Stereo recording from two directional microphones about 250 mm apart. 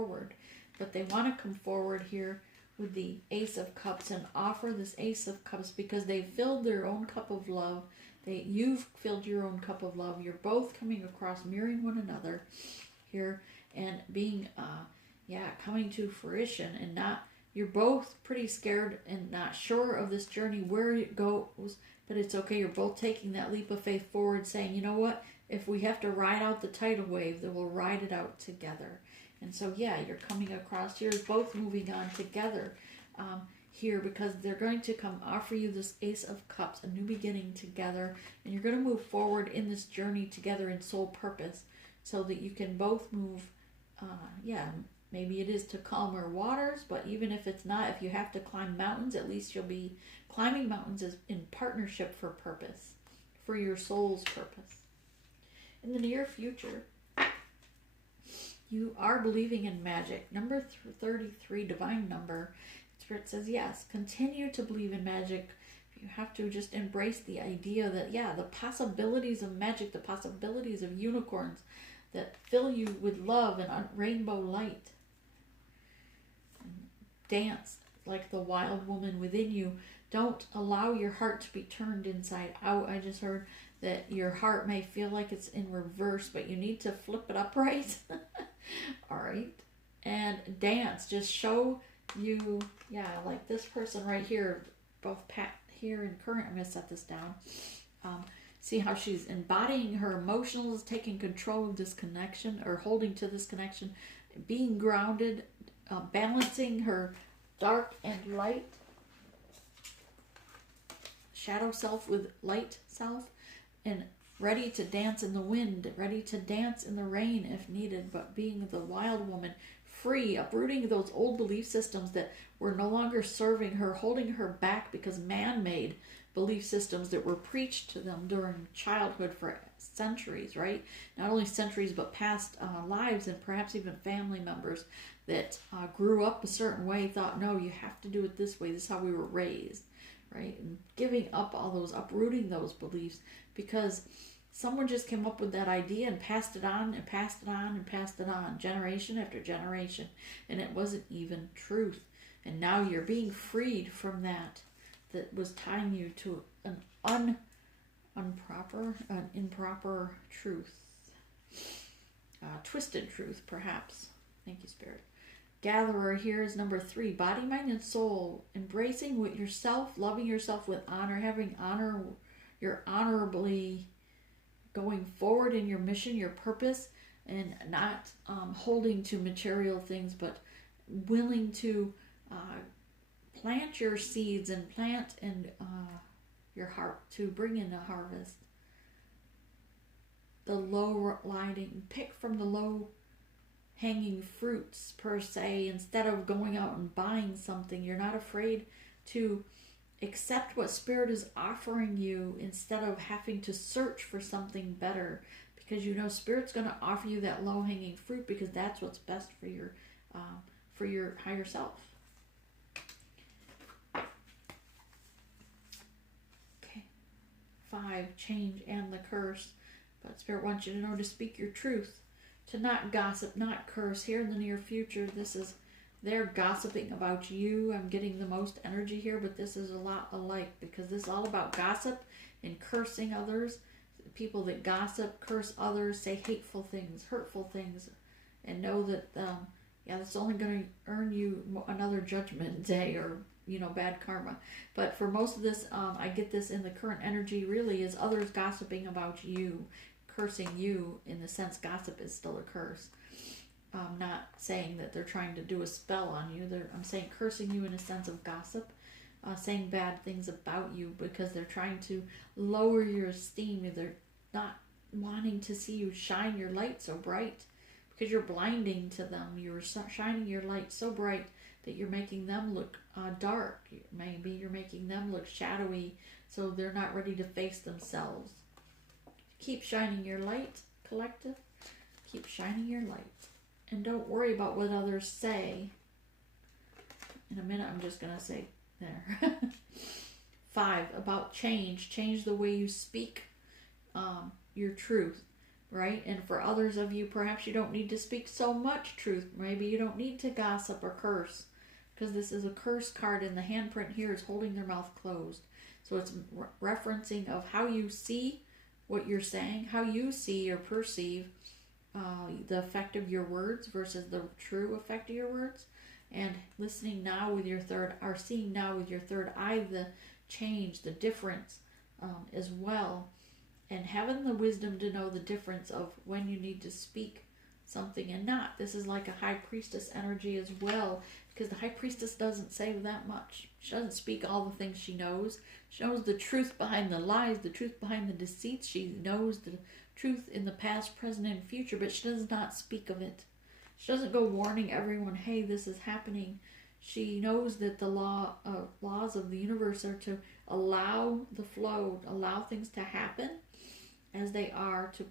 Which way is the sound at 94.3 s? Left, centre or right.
Right.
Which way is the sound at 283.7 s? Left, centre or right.
Right.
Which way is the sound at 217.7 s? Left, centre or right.
Right.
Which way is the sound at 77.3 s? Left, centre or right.
Right.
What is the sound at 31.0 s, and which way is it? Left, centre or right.
Speech, right.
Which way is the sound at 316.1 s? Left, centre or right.
Right.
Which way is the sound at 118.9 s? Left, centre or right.
Right.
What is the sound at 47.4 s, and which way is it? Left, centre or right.
Speech, right.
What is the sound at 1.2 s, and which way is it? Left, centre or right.
Speech, right.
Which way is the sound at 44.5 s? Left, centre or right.
Right.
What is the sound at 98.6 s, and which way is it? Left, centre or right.
Speech, right.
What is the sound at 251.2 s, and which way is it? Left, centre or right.
Speech, right.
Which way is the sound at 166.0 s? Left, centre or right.
Right.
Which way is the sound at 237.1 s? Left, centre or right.
Right.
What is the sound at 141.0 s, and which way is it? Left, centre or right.
Speech, right.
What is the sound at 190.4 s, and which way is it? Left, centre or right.
Speech, right.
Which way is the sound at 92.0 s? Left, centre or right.
Centre.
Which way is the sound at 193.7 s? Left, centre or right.
Right.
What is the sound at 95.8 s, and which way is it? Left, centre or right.
Speech, right.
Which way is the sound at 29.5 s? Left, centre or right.
Right.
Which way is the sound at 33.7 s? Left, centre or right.
Right.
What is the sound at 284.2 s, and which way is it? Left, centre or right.
Speech, right.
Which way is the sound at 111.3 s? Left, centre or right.
Right.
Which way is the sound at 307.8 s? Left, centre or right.
Right.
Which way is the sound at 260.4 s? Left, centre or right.
Right.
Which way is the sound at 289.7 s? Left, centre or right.
Right.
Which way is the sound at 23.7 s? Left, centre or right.
Right.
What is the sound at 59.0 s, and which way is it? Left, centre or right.
Speech, right.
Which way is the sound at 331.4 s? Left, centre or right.
Right.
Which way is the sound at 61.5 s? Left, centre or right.
Right.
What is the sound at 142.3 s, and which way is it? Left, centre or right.
Speech, right.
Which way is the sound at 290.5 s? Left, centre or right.
Right.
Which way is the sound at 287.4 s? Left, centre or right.
Right.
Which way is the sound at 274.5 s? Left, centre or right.
Right.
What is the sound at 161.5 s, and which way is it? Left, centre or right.
Speech, right.